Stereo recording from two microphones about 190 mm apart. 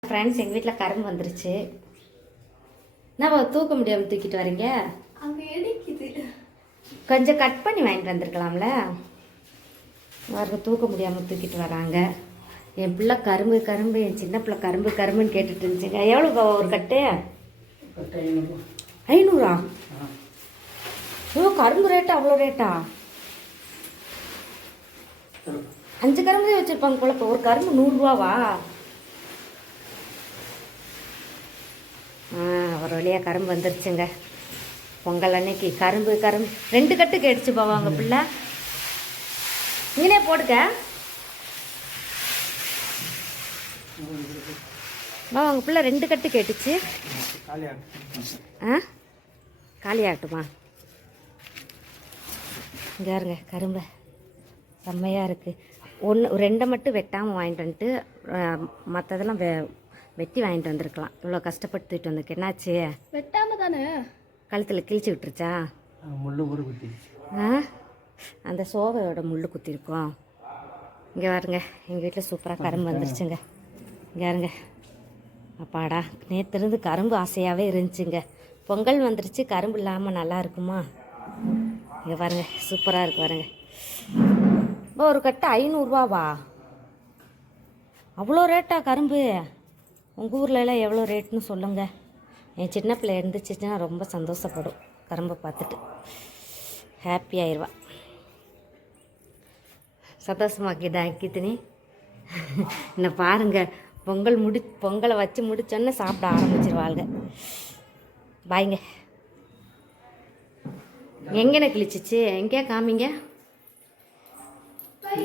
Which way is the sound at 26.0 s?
15° right (ahead or behind).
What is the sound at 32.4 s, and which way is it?
A woman's voice, 5° right (ahead or behind).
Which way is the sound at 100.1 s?
5° right (ahead or behind).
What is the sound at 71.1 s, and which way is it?
A woman's voice, 5° right (ahead or behind).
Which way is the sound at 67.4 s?
10° right (ahead or behind).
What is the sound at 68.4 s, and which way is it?
Speech, 20° right (ahead or behind).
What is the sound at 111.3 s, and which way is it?
A woman's voice, 5° right (ahead or behind).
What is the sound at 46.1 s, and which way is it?
A woman's voice, 5° right (ahead or behind).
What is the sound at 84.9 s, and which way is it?
A woman's voice, 10° right (ahead or behind).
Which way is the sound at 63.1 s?
60° left (ahead or behind).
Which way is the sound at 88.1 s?
5° right (ahead or behind).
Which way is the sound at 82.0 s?
Centre (ahead or behind).